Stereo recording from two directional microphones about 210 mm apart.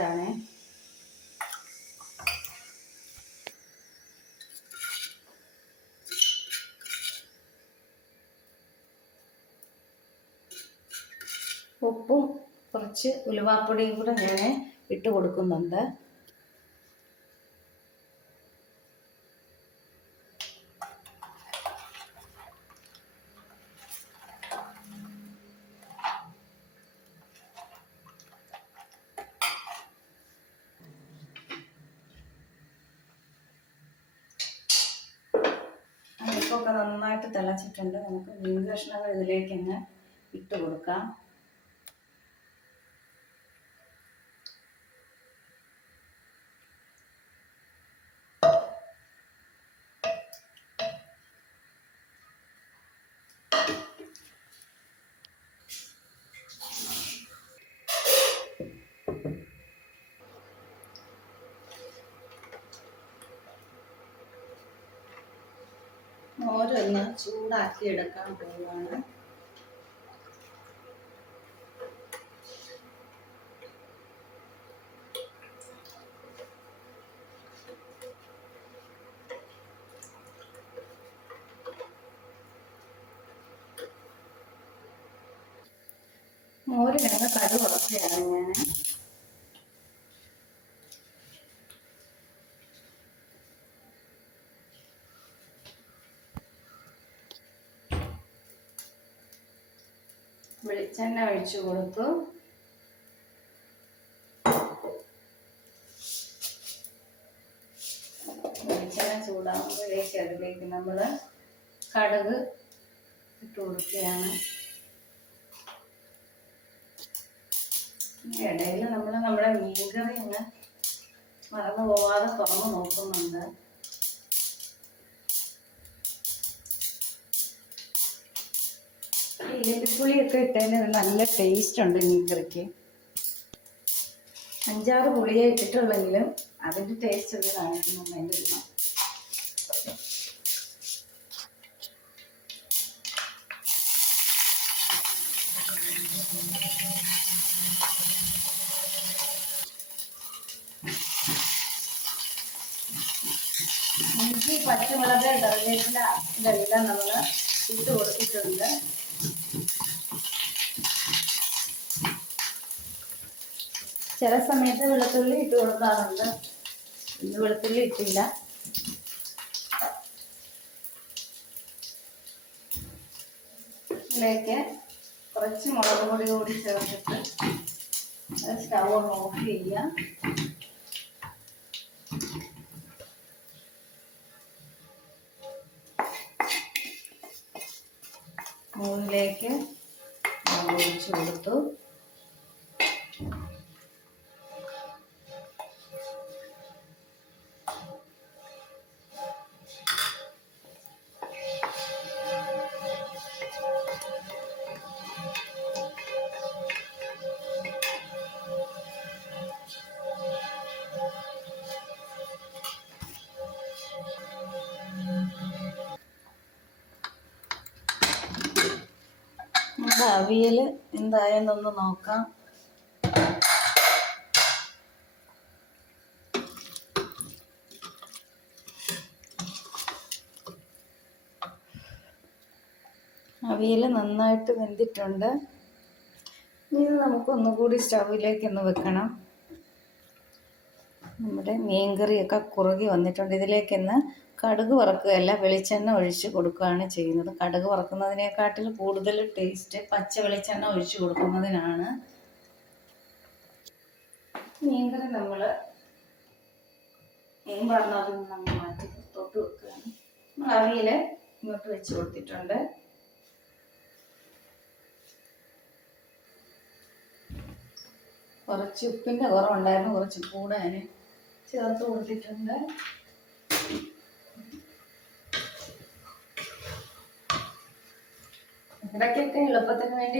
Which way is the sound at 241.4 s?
20° left (ahead or behind).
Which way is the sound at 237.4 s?
25° left (ahead or behind).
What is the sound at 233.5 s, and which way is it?
A woman's voice, 25° left (ahead or behind).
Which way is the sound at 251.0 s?
40° left (ahead or behind).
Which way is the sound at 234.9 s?
15° left (ahead or behind).